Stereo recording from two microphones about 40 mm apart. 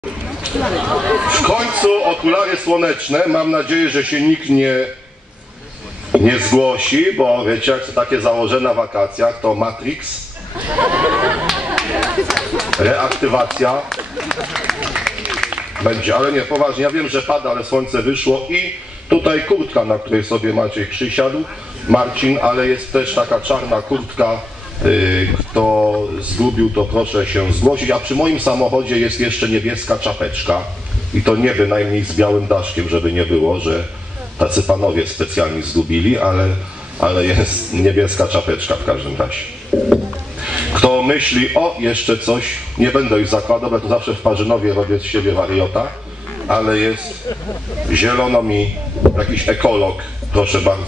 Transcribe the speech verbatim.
W końcu okulary słoneczne. Mam nadzieję, że się nikt nie, nie zgłosi, bo wiecie, jak to takie założę na wakacjach, to Matrix, reaktywacja będzie, ale nie, poważnie, ja wiem, że pada, ale słońce wyszło i tutaj kurtka, na której sobie Maciej przysiadł, Marcin, ale jest też taka czarna kurtka. Kto zgubił, to proszę się zgłosić, a przy moim samochodzie jest jeszcze niebieska czapeczka i to nie bynajmniej z białym daszkiem, żeby nie było, że tacy panowie specjalnie zgubili, ale, ale jest niebieska czapeczka w każdym razie. Kto myśli, o jeszcze coś, nie będę już zakładał, bo to zawsze w Parzynowie robię z siebie wariota, ale jest zielono mi jakiś ekolog, proszę bardzo.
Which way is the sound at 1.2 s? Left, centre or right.
Right.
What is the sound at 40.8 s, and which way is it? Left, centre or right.
A man's voice, right.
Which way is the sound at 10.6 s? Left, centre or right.
Right.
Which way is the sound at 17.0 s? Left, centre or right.
Right.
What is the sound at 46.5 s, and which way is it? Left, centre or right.
A man's voice, right.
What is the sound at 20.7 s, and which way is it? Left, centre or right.
A man's voice, right.